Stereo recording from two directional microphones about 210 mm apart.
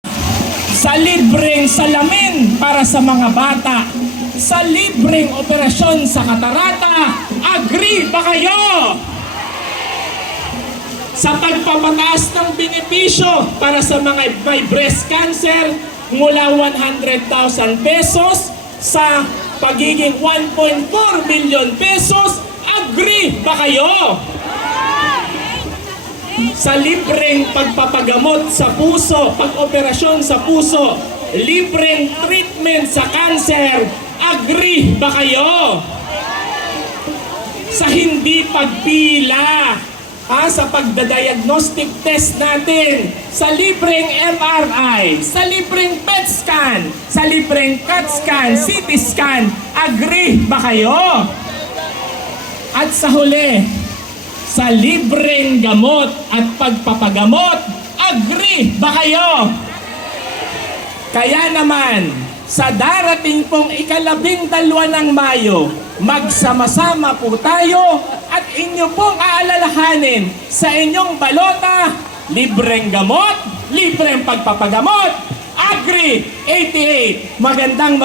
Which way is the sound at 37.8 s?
30° right (ahead or behind).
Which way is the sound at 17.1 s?
30° right (ahead or behind).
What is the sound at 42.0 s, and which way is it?
A woman's voice, 30° right (ahead or behind).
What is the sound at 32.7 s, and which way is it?
Speech, 30° right (ahead or behind).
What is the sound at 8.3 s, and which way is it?
Speech, 40° right (ahead or behind).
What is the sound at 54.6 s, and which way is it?
A man's voice, 30° right (ahead or behind).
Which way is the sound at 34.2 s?
30° right (ahead or behind).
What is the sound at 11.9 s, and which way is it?
Speech, 30° right (ahead or behind).